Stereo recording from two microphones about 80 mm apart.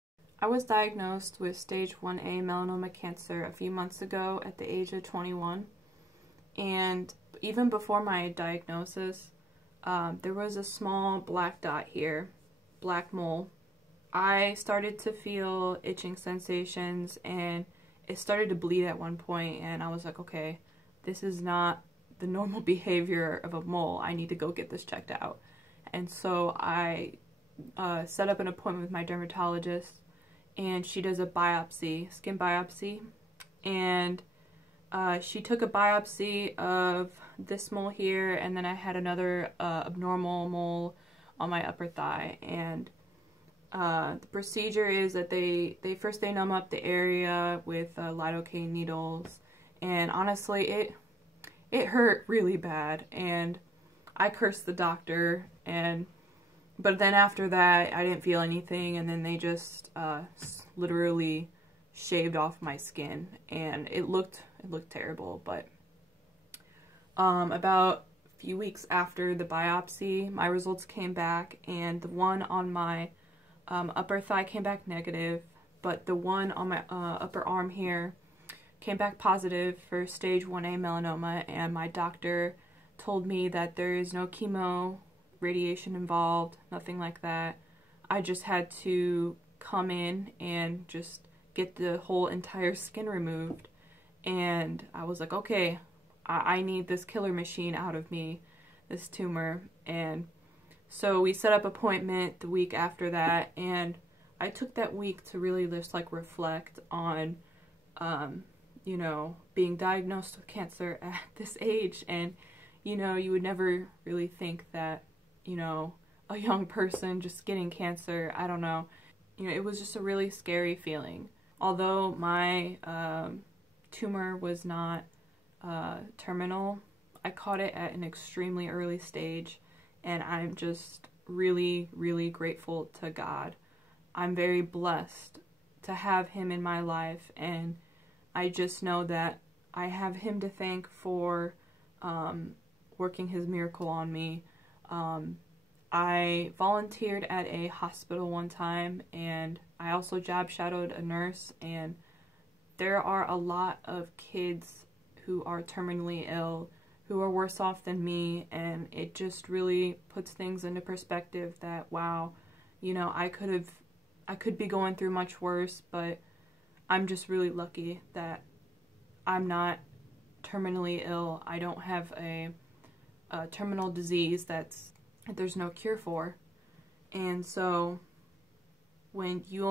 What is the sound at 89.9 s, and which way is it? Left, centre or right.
Speech, right.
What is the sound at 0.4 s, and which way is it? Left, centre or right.
Speech, right.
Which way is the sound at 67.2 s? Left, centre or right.
Right.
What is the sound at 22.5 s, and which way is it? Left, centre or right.
A woman's voice, right.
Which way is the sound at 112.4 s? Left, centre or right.
Right.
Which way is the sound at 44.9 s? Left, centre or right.
Right.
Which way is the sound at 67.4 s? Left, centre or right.
Right.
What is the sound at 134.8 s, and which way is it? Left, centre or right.
A woman's voice, right.